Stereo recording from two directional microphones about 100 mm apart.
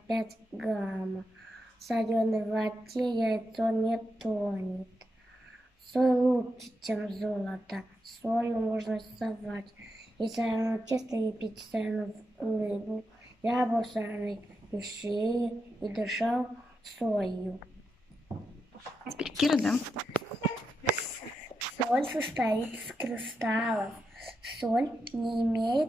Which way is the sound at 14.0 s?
20° right (ahead or behind).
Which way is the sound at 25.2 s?
50° right (ahead or behind).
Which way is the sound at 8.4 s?
20° right (ahead or behind).